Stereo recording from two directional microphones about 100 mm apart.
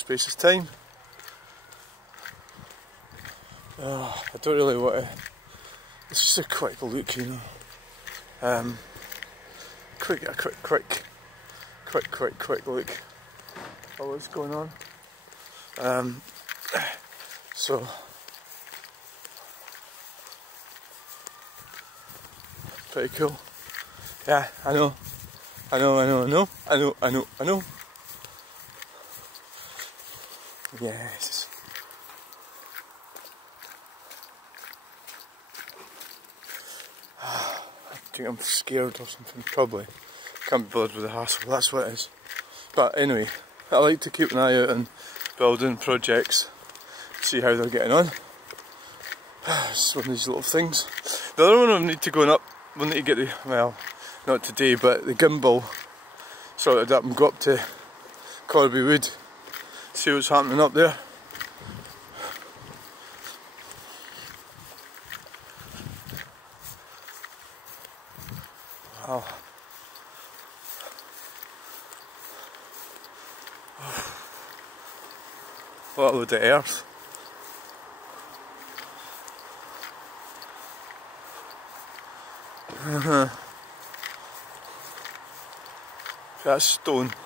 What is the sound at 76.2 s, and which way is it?
Speech, 30° right (ahead or behind).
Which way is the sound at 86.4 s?
10° right (ahead or behind).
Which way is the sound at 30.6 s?
40° right (ahead or behind).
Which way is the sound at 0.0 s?
40° right (ahead or behind).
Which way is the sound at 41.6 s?
45° right (ahead or behind).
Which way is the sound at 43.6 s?
45° right (ahead or behind).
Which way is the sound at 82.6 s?
15° right (ahead or behind).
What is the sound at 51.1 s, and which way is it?
Speech, 30° right (ahead or behind).